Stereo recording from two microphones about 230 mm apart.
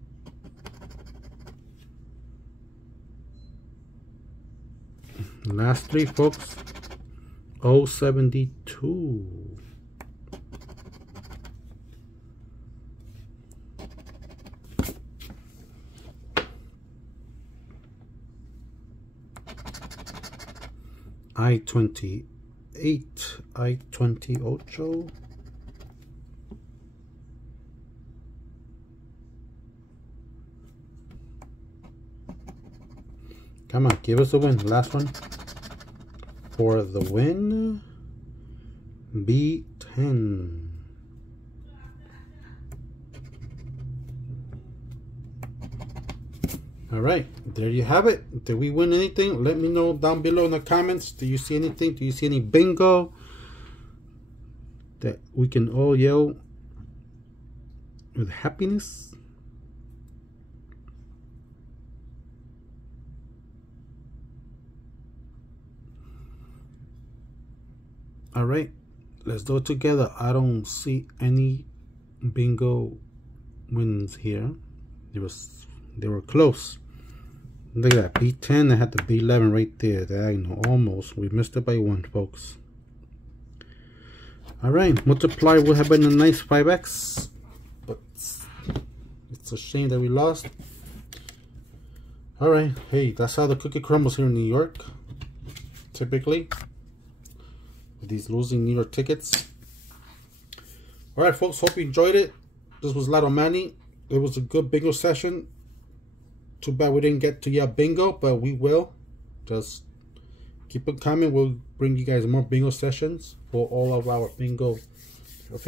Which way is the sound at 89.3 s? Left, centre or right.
Centre.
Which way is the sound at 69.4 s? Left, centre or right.
Centre.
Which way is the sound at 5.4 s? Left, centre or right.
Centre.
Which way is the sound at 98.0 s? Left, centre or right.
Left.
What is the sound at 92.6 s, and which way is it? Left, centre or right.
Speech, left.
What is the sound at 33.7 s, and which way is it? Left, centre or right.
Speech, centre.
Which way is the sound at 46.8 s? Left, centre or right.
Centre.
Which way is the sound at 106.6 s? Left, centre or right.
Left.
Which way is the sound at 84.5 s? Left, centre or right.
Centre.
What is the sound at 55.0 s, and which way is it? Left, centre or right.
Speech, centre.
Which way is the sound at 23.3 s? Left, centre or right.
Centre.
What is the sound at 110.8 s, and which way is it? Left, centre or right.
Speech, left.